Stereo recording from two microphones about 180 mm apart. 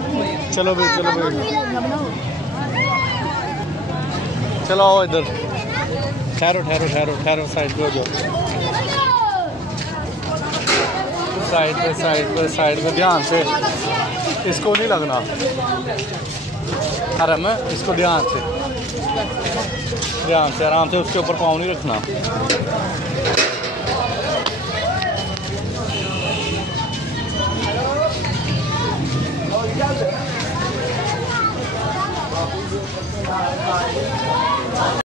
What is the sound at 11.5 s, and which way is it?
Speech, 35° left (ahead or behind).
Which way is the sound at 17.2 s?
25° left (ahead or behind).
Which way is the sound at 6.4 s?
35° left (ahead or behind).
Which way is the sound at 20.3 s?
35° left (ahead or behind).